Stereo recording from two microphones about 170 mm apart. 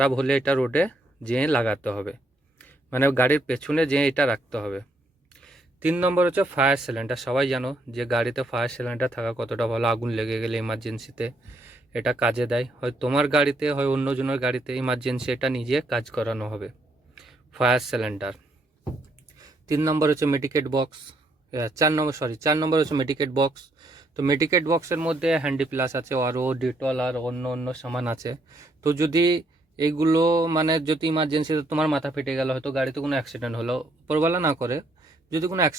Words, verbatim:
খারাপ হলে এটা রোডে যেয়ে লাগাতে হবে, মানে গাড়ির পেছনে যেয়ে এটা রাখতে হবে। তিন নম্বর হচ্ছে ফায়ার সিলিন্ডার। সবাই জানো যে গাড়িতে ফায়ার সিলিন্ডার থাকা কতটা ভালো, আগুন লেগে গেলে ইমার্জেন্সিতে এটা কাজে দেয়। হয় তোমার গাড়িতে হয় অন্যজনের গাড়িতে ইমার্জেন্সি এটা নিজে কাজ করানো হবে ফায়ার সিলিন্ডার। তিন নম্বর হচ্ছে মেডিকেট বক্স, চার নম্বর সরি চার নম্বর হচ্ছে মেডিকেট বক্স। তো মেডিকেট বক্সের মধ্যে হ্যান্ডি প্লাস আছে, আরও ডিটল আর অন্য অন্য সামান আছে। তো যদি এইগুলো মানে যদি ইমার্জেন্সিতে তোমার মাথা ফেটে গেল, হয়তো গাড়িতে কোনো অ্যাক্সিডেন্ট হলো, উপরওয়ালা না করে, যদি কোনো অ্যাক্সিডেন্ট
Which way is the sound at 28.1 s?
20° right (ahead or behind).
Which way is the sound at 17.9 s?
5° right (ahead or behind).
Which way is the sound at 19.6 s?
20° right (ahead or behind).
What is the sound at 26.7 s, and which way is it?
Speech, 5° left (ahead or behind).